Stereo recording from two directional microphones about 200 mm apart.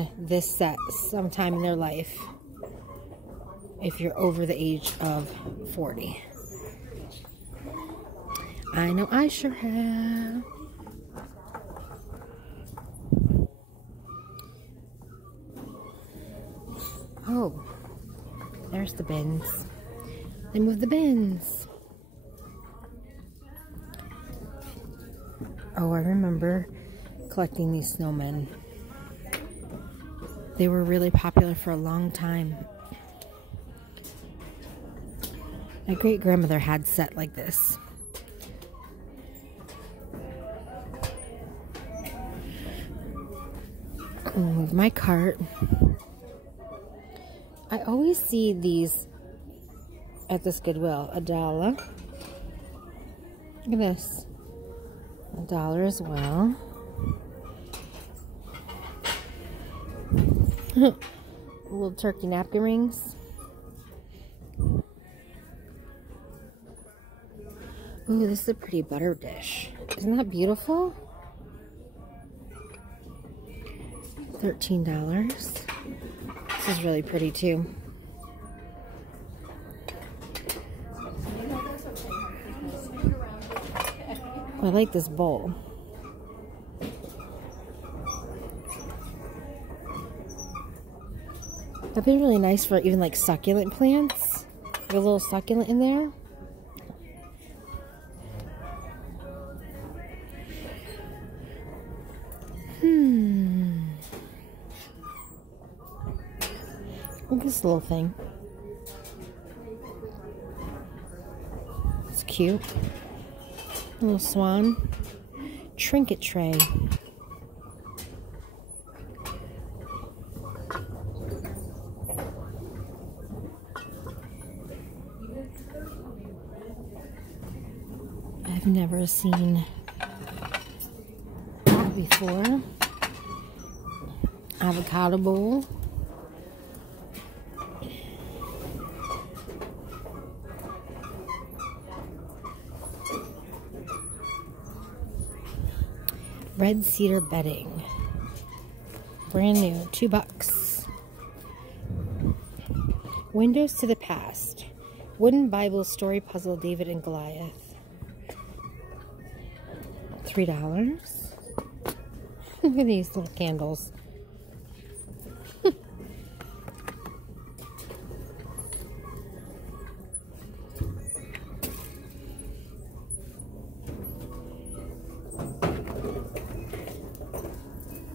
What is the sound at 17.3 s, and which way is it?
Speech, 15° right (ahead or behind).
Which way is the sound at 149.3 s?
30° right (ahead or behind).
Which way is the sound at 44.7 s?
40° right (ahead or behind).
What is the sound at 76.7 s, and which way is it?
Speech, 40° right (ahead or behind).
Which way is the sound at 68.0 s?
45° right (ahead or behind).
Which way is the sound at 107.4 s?
35° right (ahead or behind).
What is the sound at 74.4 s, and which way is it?
Speech, 40° right (ahead or behind).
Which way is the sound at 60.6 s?
35° right (ahead or behind).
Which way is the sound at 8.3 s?
40° right (ahead or behind).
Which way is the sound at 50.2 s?
25° right (ahead or behind).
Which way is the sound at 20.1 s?
40° right (ahead or behind).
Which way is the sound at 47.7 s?
25° right (ahead or behind).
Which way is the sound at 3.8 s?
35° right (ahead or behind).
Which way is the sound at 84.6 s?
30° right (ahead or behind).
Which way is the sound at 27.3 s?
20° right (ahead or behind).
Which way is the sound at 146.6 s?
30° right (ahead or behind).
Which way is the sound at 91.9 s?
25° right (ahead or behind).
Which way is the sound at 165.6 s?
25° right (ahead or behind).